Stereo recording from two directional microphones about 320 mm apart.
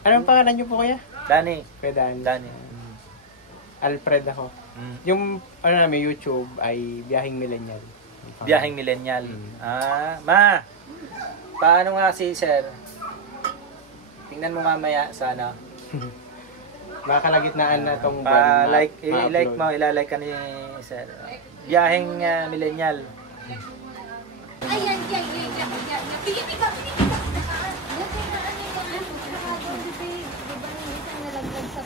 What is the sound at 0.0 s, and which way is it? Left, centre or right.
Speech, left.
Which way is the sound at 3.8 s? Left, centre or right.
Left.